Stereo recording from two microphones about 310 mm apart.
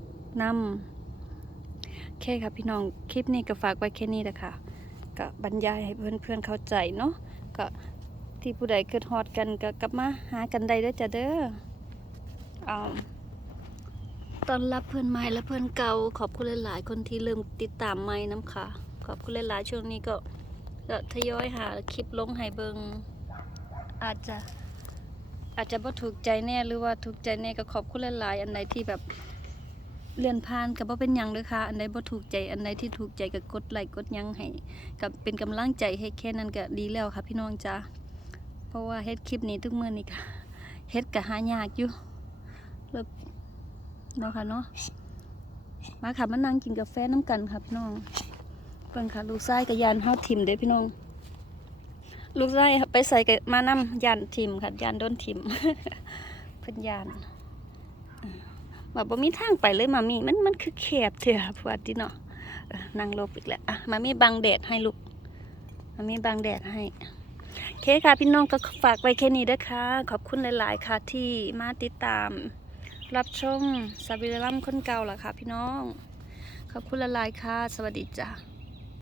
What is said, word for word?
นำโอเคค่ะพี่น้องคลิปนี้ก็ฝากไว้แค่นี้แหละค่ะก็บรรยายให้เพื่อนๆเข้าใจเนาะก็ที่ผู้ใดเกิดฮอดกันก็กลับมาหากันได้เด้อจ้ะเด้ออ่าตอนรับเพื่อนใหม่และเพื่อนเก่าขอบคุณหลายๆคนที่เริ่มติดตามใหม่น้ำค่ะขอบคุณหลายๆช่วงนี้ก็ก็ทยอยหาคลิปลงให้เบิงอาจจะอาจจะบ่ถูกใจแน่หรือว่าถูกใจแน่ก็ขอบคุณหลายๆอันใดที่แบบเลื่อนผ่านก็บ่เป็นหยังเด้อค่ะอันใดบ่ถูกใจอันใดที่ถูกใจก็กดไลค์กดหยังให้กับเป็นกำลังใจให้แค่นั้นก็ดีแล้วค่ะพี่น้องจ้าเพราะว่าเฮ็ดคลิปนี้ทุกมื้อนี้ก็เฮ็ดก็หายากอยู่แล้วเนาะค่ะเนาะมาค่ะมานั่งกินกาแฟน้ำกันค่ะพี่น้องเพิ่นค่ะลูกชายกับยานเฮาทิ่มเด้พี่น้องลูกชายไปใส่กับมานำยานทิ่มค่ะยานโดนทิ่มเพิ่นยานว่าบ่มีทางไปเลยมามีมันมันคือแคบเถอะพวดติเนาะนั่งลบอีกแล้วอ่ะมามีบังแดดให้ลูกมามีบังแดดให้โอเคค่ะพี่น้องก็ฝากไว้แค่นี้เด้อค่ะขอบคุณหลายๆค่ะที่มาติดตามรับชมซาบิลัมคนเก่าล่ะค่ะพี่น้องขอบคุณหลายๆค่ะสวัสดีจ้ะ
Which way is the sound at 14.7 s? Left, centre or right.
Centre.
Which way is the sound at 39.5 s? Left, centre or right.
Centre.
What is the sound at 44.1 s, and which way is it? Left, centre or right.
Speech, centre.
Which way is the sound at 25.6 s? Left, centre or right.
Centre.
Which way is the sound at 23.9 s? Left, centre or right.
Centre.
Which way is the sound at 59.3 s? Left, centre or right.
Centre.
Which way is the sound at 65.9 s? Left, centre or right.
Centre.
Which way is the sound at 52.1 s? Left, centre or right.
Centre.